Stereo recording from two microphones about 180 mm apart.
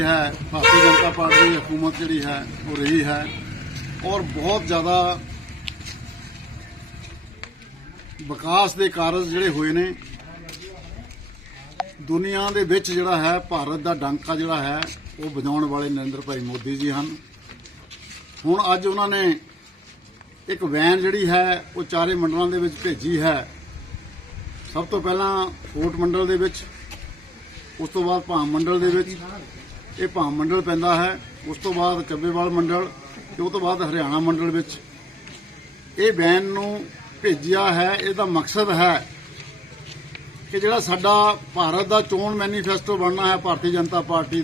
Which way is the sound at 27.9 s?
30° right (ahead or behind).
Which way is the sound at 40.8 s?
30° right (ahead or behind).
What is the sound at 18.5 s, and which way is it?
A man's voice, 35° right (ahead or behind).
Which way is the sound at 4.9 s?
20° right (ahead or behind).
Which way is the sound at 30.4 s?
15° right (ahead or behind).